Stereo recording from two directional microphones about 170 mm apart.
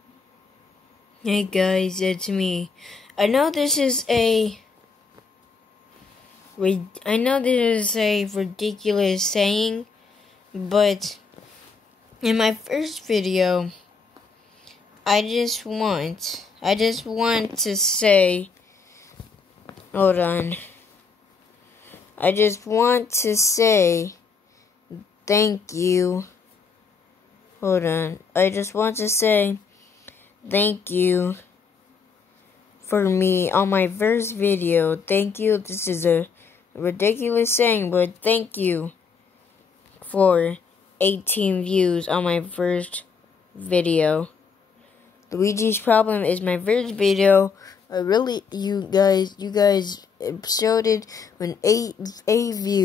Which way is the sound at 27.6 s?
15° left (ahead or behind).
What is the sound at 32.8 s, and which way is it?
Speech, 15° left (ahead or behind).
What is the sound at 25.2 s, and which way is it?
Speech, 20° left (ahead or behind).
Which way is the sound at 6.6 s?
5° left (ahead or behind).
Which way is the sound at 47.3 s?
20° left (ahead or behind).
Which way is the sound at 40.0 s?
10° left (ahead or behind).